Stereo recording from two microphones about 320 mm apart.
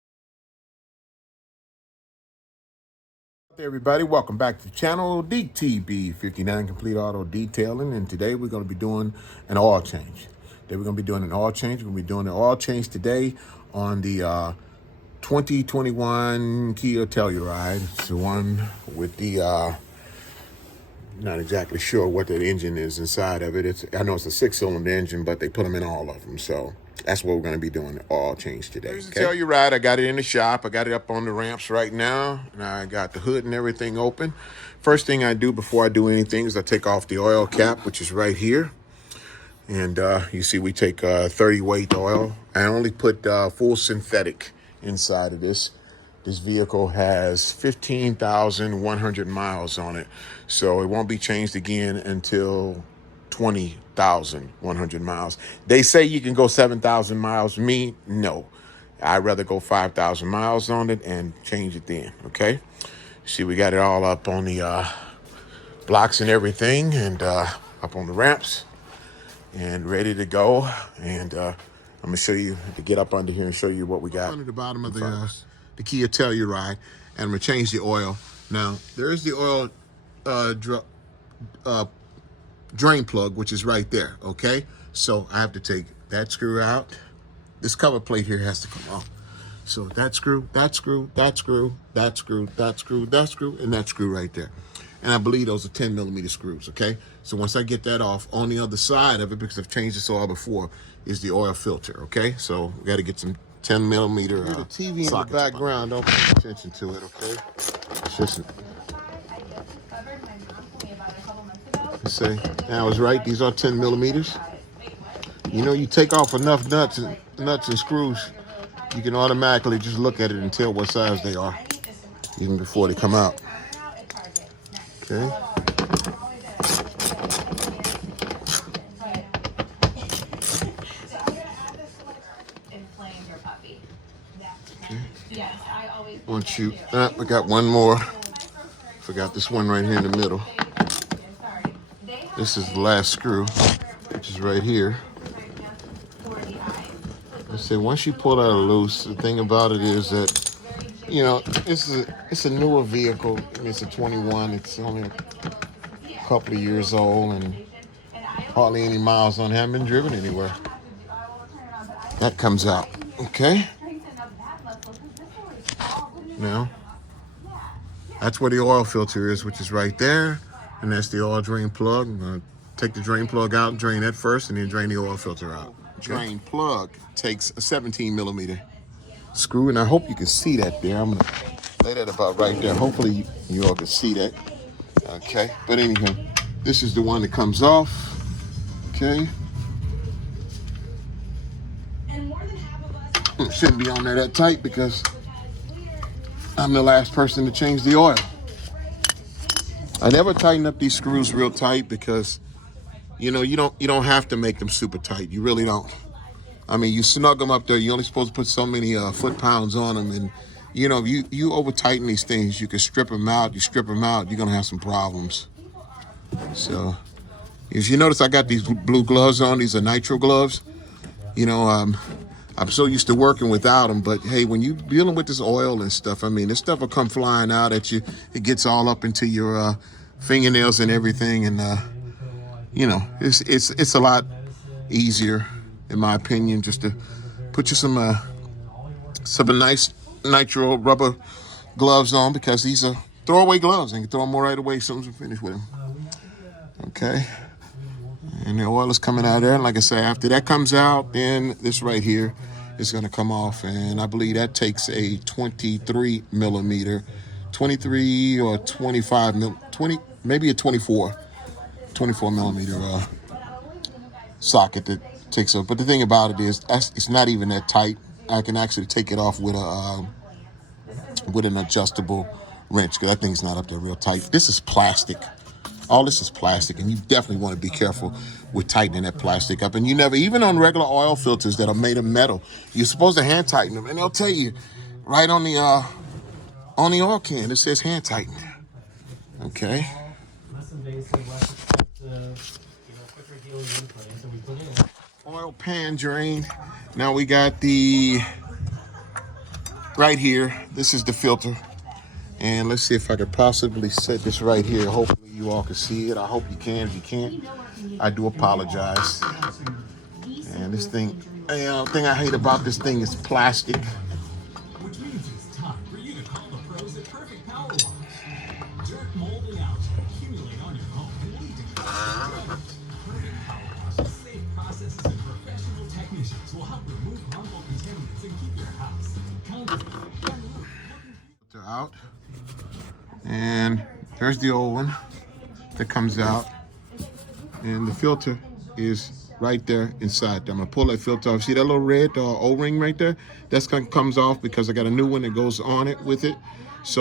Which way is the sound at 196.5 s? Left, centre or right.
Centre.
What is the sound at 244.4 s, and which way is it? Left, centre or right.
Speech, centre.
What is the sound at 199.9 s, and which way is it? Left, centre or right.
Speech, centre.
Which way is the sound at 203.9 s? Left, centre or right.
Centre.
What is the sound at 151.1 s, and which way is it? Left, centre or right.
Speech, centre.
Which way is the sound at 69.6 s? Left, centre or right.
Centre.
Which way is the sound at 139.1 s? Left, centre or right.
Centre.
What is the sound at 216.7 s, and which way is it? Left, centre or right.
Speech, centre.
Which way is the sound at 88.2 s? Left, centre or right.
Right.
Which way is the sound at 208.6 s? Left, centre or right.
Centre.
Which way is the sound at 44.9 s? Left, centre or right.
Centre.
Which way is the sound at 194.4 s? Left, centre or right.
Centre.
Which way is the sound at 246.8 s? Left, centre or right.
Centre.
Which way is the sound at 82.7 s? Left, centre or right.
Centre.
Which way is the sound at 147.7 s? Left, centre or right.
Centre.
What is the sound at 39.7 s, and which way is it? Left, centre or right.
Speech, centre.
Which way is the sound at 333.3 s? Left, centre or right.
Centre.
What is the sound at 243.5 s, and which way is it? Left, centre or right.
Speech, centre.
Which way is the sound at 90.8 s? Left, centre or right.
Right.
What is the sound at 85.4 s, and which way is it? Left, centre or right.
Speech, right.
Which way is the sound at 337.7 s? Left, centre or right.
Centre.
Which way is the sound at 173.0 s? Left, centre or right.
Centre.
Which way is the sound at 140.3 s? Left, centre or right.
Centre.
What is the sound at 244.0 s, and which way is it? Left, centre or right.
Speech, centre.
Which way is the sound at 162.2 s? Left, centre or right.
Centre.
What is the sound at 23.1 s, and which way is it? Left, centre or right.
Speech, centre.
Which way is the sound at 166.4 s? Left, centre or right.
Centre.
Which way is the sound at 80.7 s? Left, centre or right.
Right.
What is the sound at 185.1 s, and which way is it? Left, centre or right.
Speech, centre.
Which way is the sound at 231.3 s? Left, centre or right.
Centre.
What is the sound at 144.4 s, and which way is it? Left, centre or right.
Speech, centre.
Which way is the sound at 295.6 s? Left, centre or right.
Centre.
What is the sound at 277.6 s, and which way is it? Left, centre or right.
A man's voice, centre.